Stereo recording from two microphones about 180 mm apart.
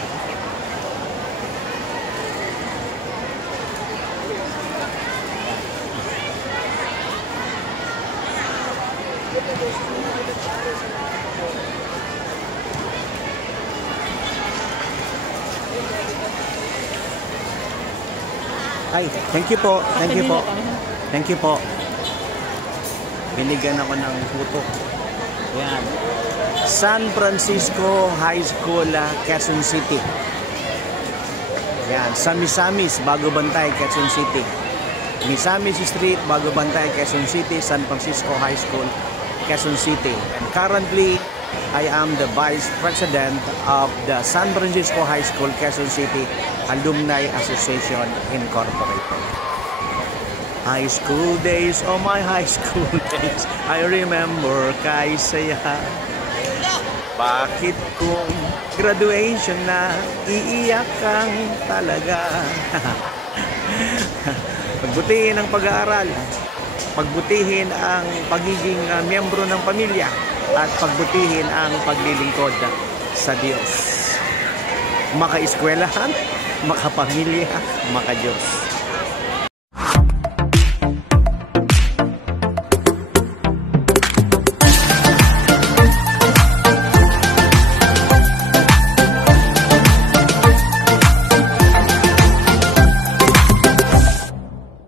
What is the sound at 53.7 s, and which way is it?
Speech, 10° right (ahead or behind).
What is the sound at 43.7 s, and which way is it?
Speech, 15° right (ahead or behind).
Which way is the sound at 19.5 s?
15° right (ahead or behind).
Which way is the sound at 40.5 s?
15° right (ahead or behind).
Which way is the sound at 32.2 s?
15° right (ahead or behind).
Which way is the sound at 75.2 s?
10° right (ahead or behind).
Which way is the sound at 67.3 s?
10° right (ahead or behind).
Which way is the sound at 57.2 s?
Centre (ahead or behind).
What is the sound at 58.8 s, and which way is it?
Speech, 10° right (ahead or behind).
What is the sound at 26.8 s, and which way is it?
Speech, 15° right (ahead or behind).